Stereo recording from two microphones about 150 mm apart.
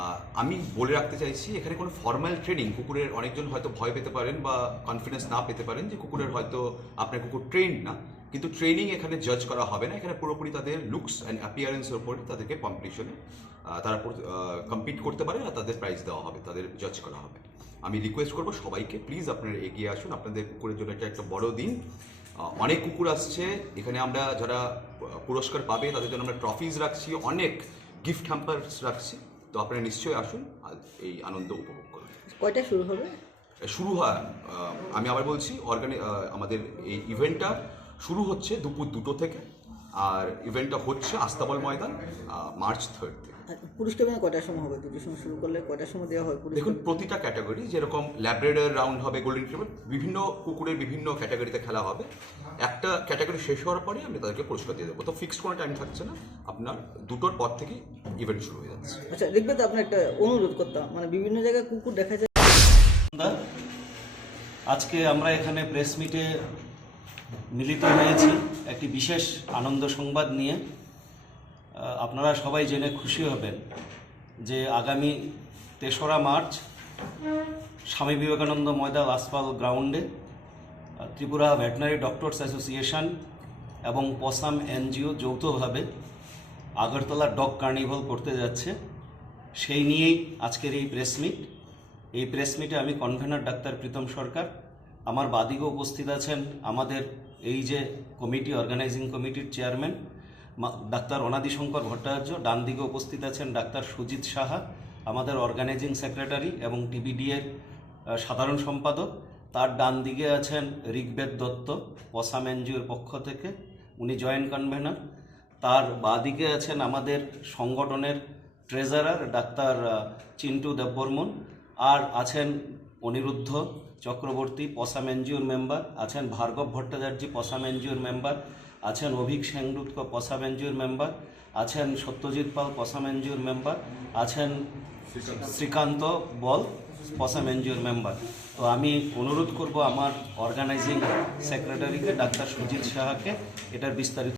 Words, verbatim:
আমি বলে রাখতে চাইছি এখানে কোনো ফর্মাল ট্রেনিং, কুকুরের অনেকজন হয়তো ভয় পেতে পারেন বা কনফিডেন্স না পেতে পারেন যে কুকুরের হয়তো আপনার কুকুর ট্রেন না, কিন্তু ট্রেনিং এখানে জাজ করা হবে না। এখানে পুরোপুরি তাদের লুকস অ্যান্ড অ্যাপিয়ারেন্সের উপরে তাদেরকে কম্পিটিশনে তারা কম্পিট করতে পারে আর তাদের প্রাইজ দেওয়া হবে, তাদের জাজ করা হবে। আমি রিকোয়েস্ট করবো সবাইকে প্লিজ আপনারা এগিয়ে আসুন, আপনাদের কুকুরের জন্য এটা একটা বড় দিন। অনেক কুকুর আসছে এখানে, আমরা যারা পুরস্কার পাবে তাদের জন্য আমরা ট্রফিজ রাখছি, অনেক গিফট হ্যাম্পার্স রাখছি, তো আপনারা নিশ্চয়ই আসুন আর এই আনন্দ উপভোগ করুন। কয়টা শুরু হবে? শুরু হয়, আমি আবার বলছি, অর্গানি আমাদের এই ইভেন্টটা শুরু হচ্ছে দুপুর দুটো থেকে আর ইভেন্টটা হচ্ছে আস্তাবল ময়দান মার্চ থার্ড থেকে। পুরস্কার কয়টার সময় হবে? দুটোর সময় শুরু করলে কয়টার সময় দেওয়া হয়? দেখুন প্রতিটা ক্যাটাগরি, যেরকম ল্যাব্রাডর রাউন্ড হবে, গোল্ডেন রিট্রিভার, বিভিন্ন কুকুরের বিভিন্ন ক্যাটাগরিতে খেলা হবে। একটা ক্যাটাগরি শেষ হওয়ার পরে আমি তাদেরকে পুরস্কার দিয়ে দেবো। তো ফিক্সড কোনো টাইম থাকছে না, আপনার দুটোর পর থেকেই ইভেন্ট শুরু হয়ে যাচ্ছে। আচ্ছা দেখবে তো, আপনার একটা অনুরোধ করতাম, মানে বিভিন্ন জায়গায় কুকুর দেখা যায়। আজকে আমরা এখানে প্রেস মিটে মিলিত হয়েছি একটি বিশেষ আনন্দ সংবাদ নিয়ে। আপনারা সবাই জেনে খুশি হবেন যে আগামী তেসরা মার্চ স্বামী বিবেকানন্দ ময়দান আসপাল গ্রাউন্ডে ত্রিপুরা ভেটেনারি ডক্টরস অ্যাসোসিয়েশন এবং পসাম এনজিও যৌথভাবে আগরতলা ডগ কার্নিভাল করতে যাচ্ছে। সেই নিয়েই আজকের এই প্রেস মিট। এই প্রেস মিটে আমি কনভেনার ডাক্তার প্রীতম সরকার, আমার বাদিকে উপস্থিত আছেন আমাদের এই যে কমিটি, অর্গানাইজিং কমিটির চেয়ারম্যান ডাক্তার অনাদিশঙ্কর ভট্টাচার্য, ডান দিকে উপস্থিত আছেন ডাক্তার সুজিত সাহা, আমাদের অর্গানাইজিং সেক্রেটারি এবং টিবিডি এর সাধারণ সম্পাদক। তার ডান দিকে আছেন ঋগ্বেদ দত্ত, পসাম এনজিওর পক্ষ থেকে, উনি জয়েন্ট কনভেনার। তার বাদিকে আছেন আমাদের সংগঠনের ট্রেজারার ডাক্তার চিন্টু দেববর্মন, আর আছেন অনিরুদ্ধ চক্রবর্তী পসাম এনজিওর মেম্বার, আছেন ভার্গব ভট্টাচার্য পসাম এনজিওর মেম্বার, আছেন অভিক সেনগুপ্ত পসাম এনজিওর মেম্বার, আছেন সত্যজিৎ পাল পসাম এনজিওর মেম্বার, আছেন শ্রীকান্ত বল পসাম এনজিওর মেম্বার। তো আমি অনুরোধ করব আমার অর্গানাইজিং সেক্রেটারিকে ডাক্তার সুজিত সাহাকে এটার বিস্তারিত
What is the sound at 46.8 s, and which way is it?
A man's voice, centre (ahead or behind).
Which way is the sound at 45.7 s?
45° left (ahead or behind).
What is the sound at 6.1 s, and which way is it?
A man's voice, 5° right (ahead or behind).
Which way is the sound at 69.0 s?
5° right (ahead or behind).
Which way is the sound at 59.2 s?
45° left (ahead or behind).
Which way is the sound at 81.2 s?
5° right (ahead or behind).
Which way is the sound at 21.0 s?
5° right (ahead or behind).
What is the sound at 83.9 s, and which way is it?
A man's voice, 5° right (ahead or behind).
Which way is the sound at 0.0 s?
5° right (ahead or behind).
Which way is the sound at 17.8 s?
5° right (ahead or behind).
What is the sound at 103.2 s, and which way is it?
A man's voice, 5° right (ahead or behind).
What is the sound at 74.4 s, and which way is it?
A man's voice, 10° right (ahead or behind).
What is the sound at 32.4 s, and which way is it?
Speech, 40° left (ahead or behind).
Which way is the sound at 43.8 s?
45° left (ahead or behind).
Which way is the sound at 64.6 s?
5° right (ahead or behind).